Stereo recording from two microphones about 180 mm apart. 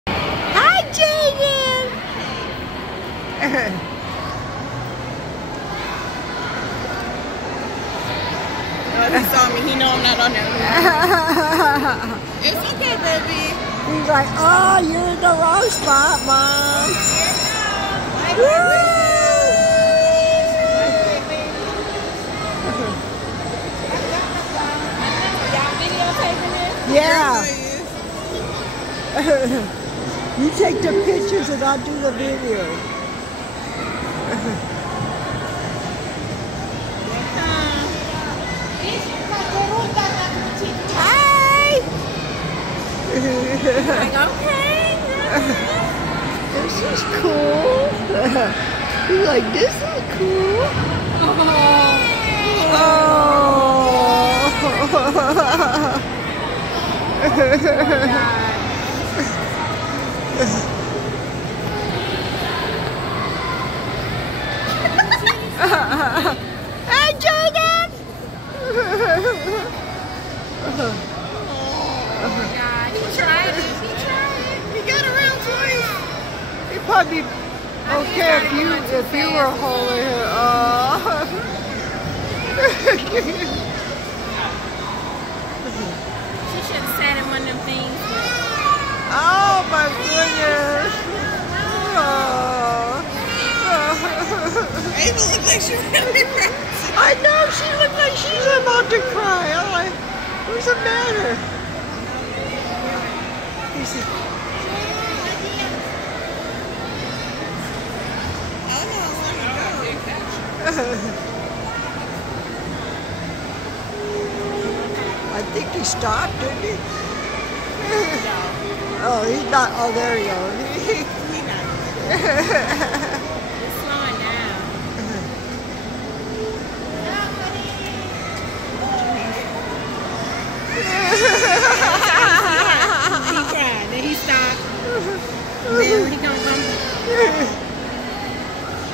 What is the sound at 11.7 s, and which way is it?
Speech, centre (ahead or behind).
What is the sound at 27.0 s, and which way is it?
Speech, 5° right (ahead or behind).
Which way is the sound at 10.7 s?
15° right (ahead or behind).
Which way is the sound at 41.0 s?
20° right (ahead or behind).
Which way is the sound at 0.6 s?
20° right (ahead or behind).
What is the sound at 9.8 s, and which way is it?
Speech, 35° left (ahead or behind).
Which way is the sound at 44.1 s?
75° right (ahead or behind).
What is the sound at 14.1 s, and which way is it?
Speech, 25° right (ahead or behind).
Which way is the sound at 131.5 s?
10° left (ahead or behind).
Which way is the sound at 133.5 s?
45° right (ahead or behind).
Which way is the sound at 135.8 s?
85° right.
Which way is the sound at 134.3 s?
55° right (ahead or behind).